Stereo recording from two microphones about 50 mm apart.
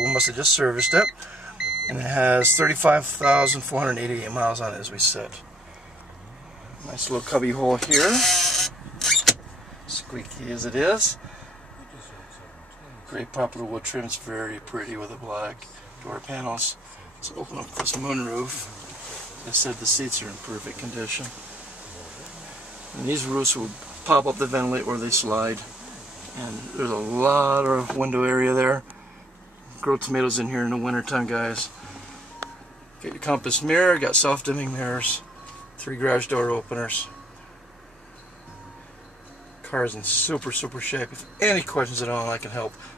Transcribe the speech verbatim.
We must have just serviced it, and it has thirty-five thousand four hundred eighty-eight miles on it, as we said. Nice little cubby hole here, squeaky as it is. Great poplar wood trim, it's very pretty with the black door panels. Let's open up this moonroof. As I said, the seats are in perfect condition. And these roofs will pop up the ventilate or they slide. And there's a lot of window area there. Grow tomatoes in here in the wintertime, guys. Got your compass mirror, got self-dimming mirrors, three garage door openers. Car's in super, super shape. If any questions at all, I can help.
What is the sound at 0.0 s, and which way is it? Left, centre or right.
Speech, centre.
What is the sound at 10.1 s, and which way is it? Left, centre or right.
Speech, centre.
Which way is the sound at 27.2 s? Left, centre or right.
Right.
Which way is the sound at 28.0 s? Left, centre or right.
Right.